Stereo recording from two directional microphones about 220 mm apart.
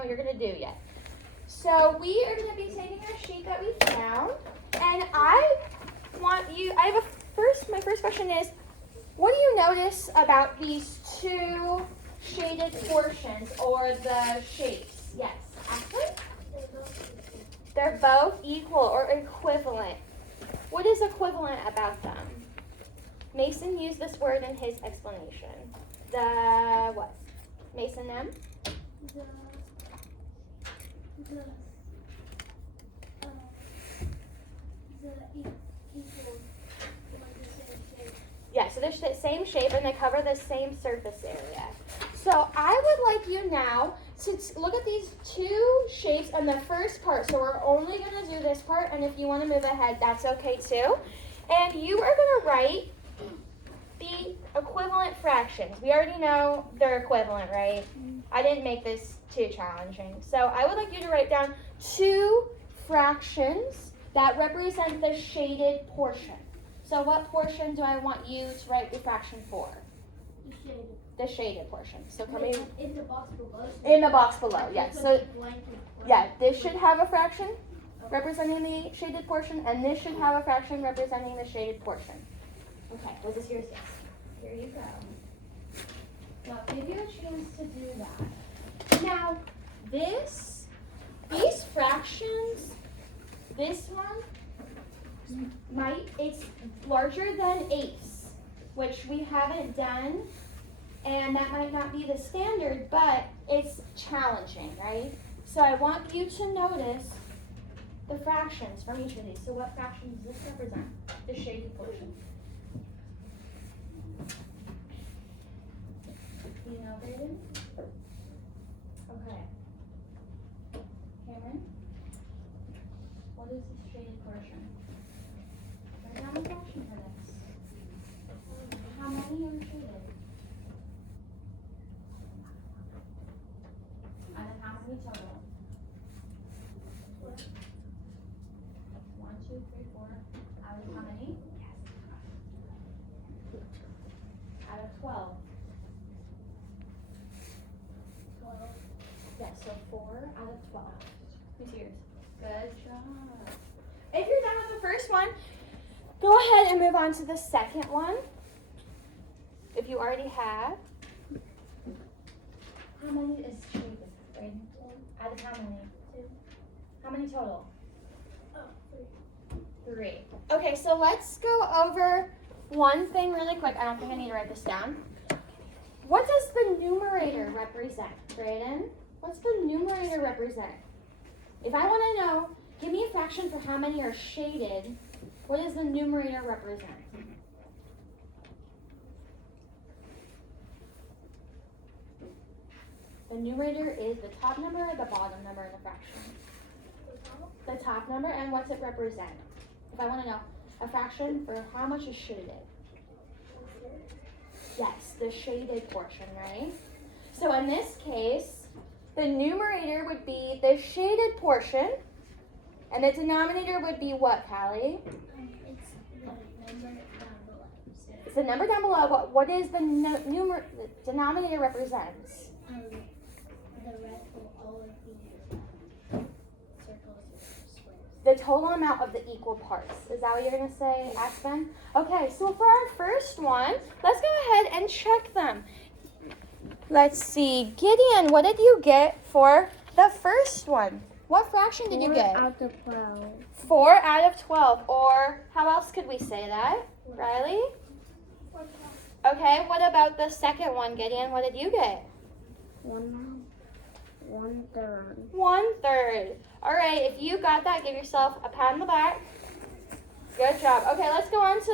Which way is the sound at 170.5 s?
25° left (ahead or behind).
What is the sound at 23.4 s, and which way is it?
A woman's voice, 10° left (ahead or behind).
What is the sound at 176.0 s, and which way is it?
A woman's voice, 10° left (ahead or behind).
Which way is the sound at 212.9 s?
15° left (ahead or behind).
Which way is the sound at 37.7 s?
45° left (ahead or behind).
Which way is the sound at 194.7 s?
45° left (ahead or behind).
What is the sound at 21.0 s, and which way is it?
A woman's voice, 10° left (ahead or behind).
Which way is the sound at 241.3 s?
20° left (ahead or behind).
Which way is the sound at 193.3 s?
25° left (ahead or behind).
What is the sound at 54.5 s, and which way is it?
A woman's voice, 5° left (ahead or behind).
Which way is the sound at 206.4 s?
45° left (ahead or behind).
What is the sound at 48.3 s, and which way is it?
A child's voice, 20° left (ahead or behind).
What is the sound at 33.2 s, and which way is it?
Wood, 45° left (ahead or behind).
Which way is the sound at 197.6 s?
20° left (ahead or behind).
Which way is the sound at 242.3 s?
45° left (ahead or behind).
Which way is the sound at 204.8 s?
25° left (ahead or behind).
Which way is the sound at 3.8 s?
30° left (ahead or behind).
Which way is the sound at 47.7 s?
20° left (ahead or behind).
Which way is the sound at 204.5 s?
45° left (ahead or behind).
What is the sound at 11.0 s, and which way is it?
Child singing, 15° left (ahead or behind).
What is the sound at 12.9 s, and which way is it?
Speech, 40° left (ahead or behind).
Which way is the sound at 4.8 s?
10° left (ahead or behind).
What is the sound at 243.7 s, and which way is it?
A child's voice, 10° left (ahead or behind).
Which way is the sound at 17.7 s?
10° left (ahead or behind).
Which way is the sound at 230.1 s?
15° left (ahead or behind).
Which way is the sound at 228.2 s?
15° left (ahead or behind).